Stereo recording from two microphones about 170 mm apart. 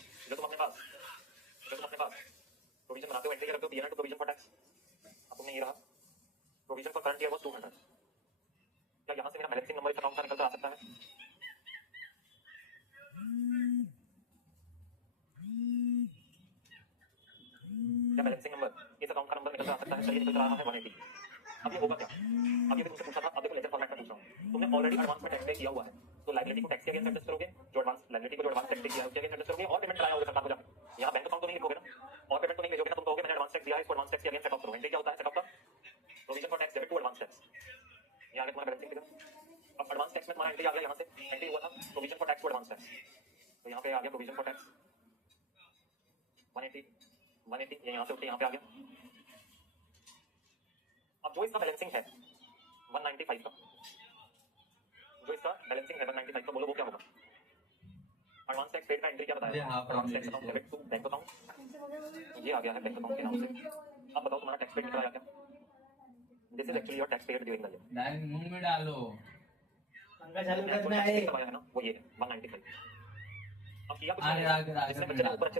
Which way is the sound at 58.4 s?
45° right (ahead or behind).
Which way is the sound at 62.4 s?
45° right (ahead or behind).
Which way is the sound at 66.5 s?
45° right (ahead or behind).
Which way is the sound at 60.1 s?
40° right (ahead or behind).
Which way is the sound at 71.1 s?
45° right (ahead or behind).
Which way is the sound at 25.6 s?
40° right (ahead or behind).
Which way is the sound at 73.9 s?
45° right (ahead or behind).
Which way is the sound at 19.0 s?
45° right (ahead or behind).